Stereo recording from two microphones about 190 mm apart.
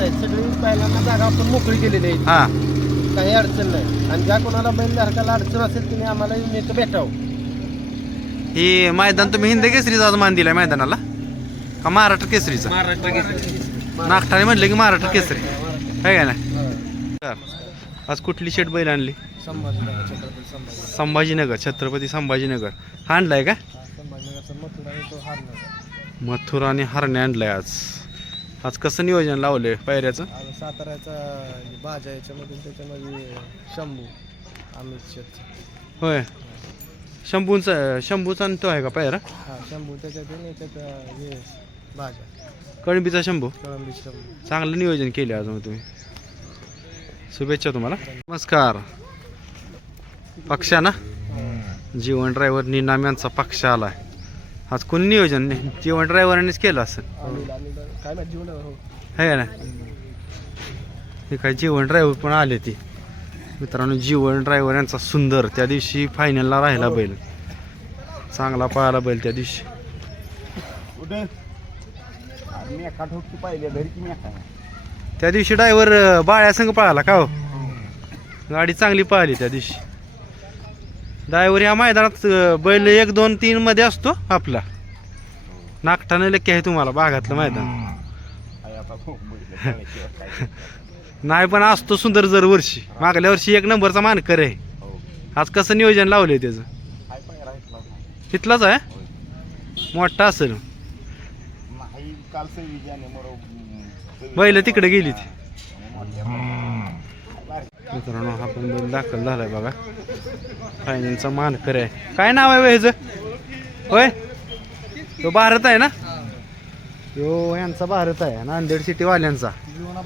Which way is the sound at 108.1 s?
Centre (ahead or behind).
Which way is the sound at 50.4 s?
5° right (ahead or behind).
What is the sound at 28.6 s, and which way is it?
A man's voice, 5° right (ahead or behind).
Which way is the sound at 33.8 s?
10° right (ahead or behind).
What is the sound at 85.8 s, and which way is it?
A man's voice, centre (ahead or behind).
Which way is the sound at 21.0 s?
5° right (ahead or behind).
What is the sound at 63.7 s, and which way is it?
Speech, 25° right (ahead or behind).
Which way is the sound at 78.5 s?
5° right (ahead or behind).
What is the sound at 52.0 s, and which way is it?
Speech, 5° right (ahead or behind).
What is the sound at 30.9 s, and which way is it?
Speech, 35° right (ahead or behind).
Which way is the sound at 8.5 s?
5° right (ahead or behind).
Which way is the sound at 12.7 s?
65° right (ahead or behind).